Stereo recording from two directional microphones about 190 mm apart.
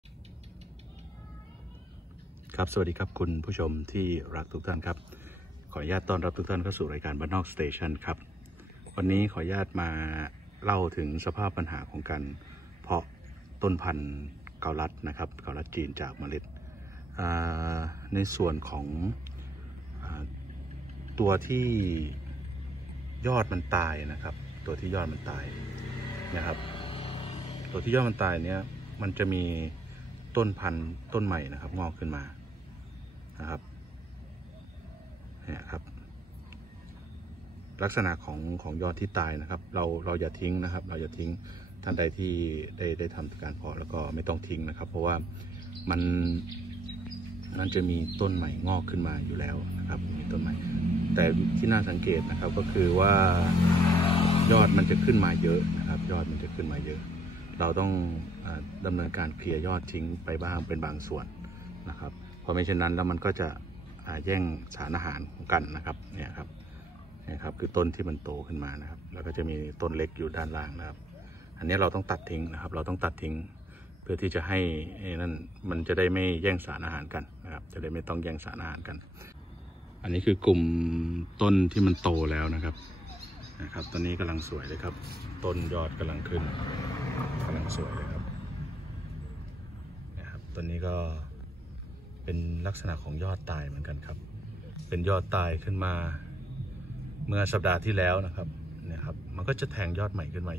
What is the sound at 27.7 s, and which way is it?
A man's voice, 10° right (ahead or behind).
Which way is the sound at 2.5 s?
10° right (ahead or behind).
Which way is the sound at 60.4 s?
15° right (ahead or behind).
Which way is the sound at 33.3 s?
15° right (ahead or behind).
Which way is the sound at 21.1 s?
15° right (ahead or behind).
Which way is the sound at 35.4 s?
15° right (ahead or behind).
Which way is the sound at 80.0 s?
5° right (ahead or behind).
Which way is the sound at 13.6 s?
15° right (ahead or behind).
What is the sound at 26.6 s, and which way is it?
Music, 30° left (ahead or behind).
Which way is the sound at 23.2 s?
15° right (ahead or behind).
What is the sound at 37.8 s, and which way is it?
A man's voice, 15° right (ahead or behind).